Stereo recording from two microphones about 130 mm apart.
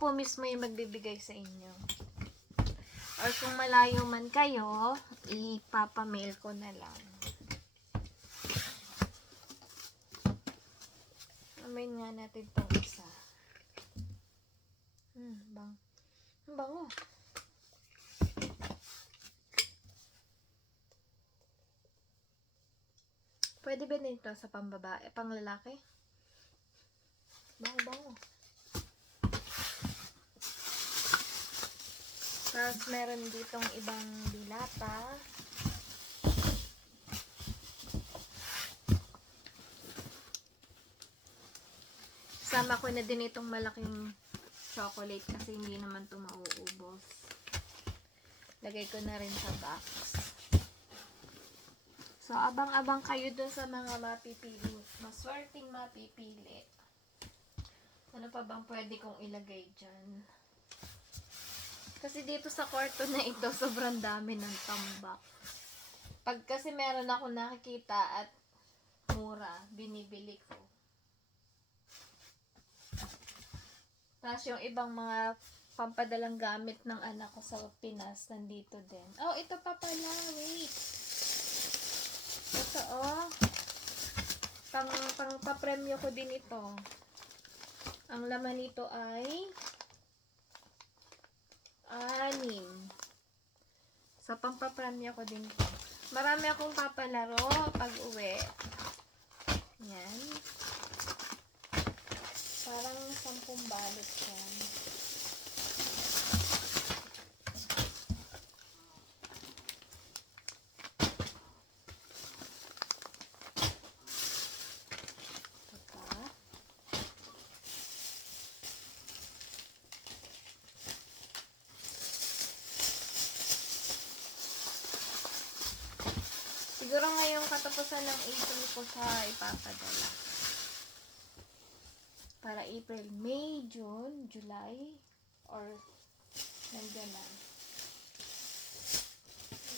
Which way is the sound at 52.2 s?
25° left (ahead or behind).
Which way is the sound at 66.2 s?
5° left (ahead or behind).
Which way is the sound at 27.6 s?
5° right (ahead or behind).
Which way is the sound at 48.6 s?
Centre (ahead or behind).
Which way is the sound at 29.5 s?
5° right (ahead or behind).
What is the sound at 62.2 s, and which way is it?
Speech, 10° left (ahead or behind).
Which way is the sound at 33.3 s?
10° right (ahead or behind).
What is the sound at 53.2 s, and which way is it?
A woman's voice, centre (ahead or behind).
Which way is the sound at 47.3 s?
5° left (ahead or behind).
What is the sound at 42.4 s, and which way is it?
Speech, centre (ahead or behind).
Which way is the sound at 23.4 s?
5° left (ahead or behind).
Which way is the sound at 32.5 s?
5° left (ahead or behind).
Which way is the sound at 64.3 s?
Centre (ahead or behind).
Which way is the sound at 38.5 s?
Centre (ahead or behind).